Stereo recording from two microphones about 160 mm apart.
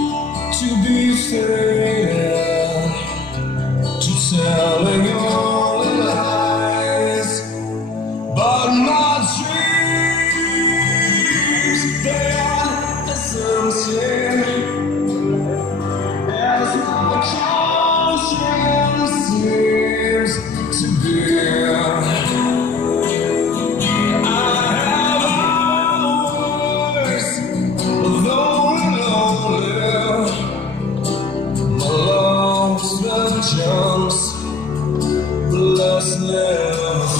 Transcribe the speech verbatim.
to be afraid to telling all the lies, but my dreams, they are as empty as my conscience seems to be. Jumps, the last never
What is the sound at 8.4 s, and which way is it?
Music, 30° left (ahead or behind).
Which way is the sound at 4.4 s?
25° left (ahead or behind).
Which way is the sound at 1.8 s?
35° left (ahead or behind).